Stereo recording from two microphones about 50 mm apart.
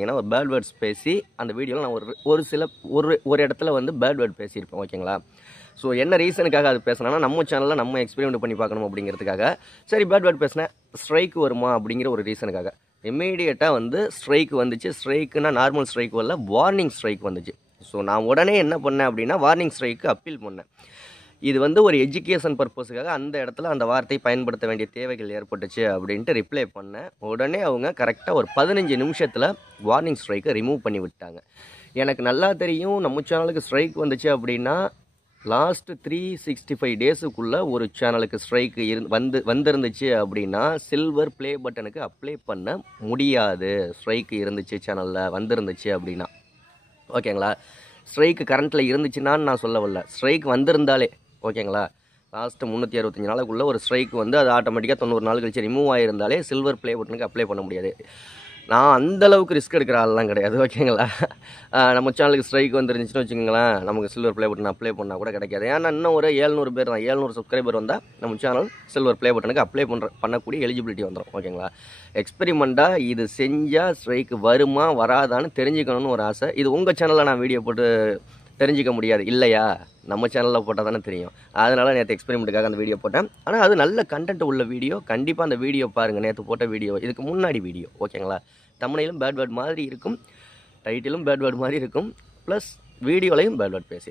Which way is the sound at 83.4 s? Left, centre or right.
Left.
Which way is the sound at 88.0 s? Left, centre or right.
Centre.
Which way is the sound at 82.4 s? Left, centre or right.
Left.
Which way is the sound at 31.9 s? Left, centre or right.
Left.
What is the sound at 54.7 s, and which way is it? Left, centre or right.
Speech, centre.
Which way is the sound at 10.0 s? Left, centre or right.
Left.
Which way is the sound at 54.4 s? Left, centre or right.
Centre.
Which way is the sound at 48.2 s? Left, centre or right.
Left.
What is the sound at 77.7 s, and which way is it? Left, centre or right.
Speech, centre.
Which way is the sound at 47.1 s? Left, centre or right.
Centre.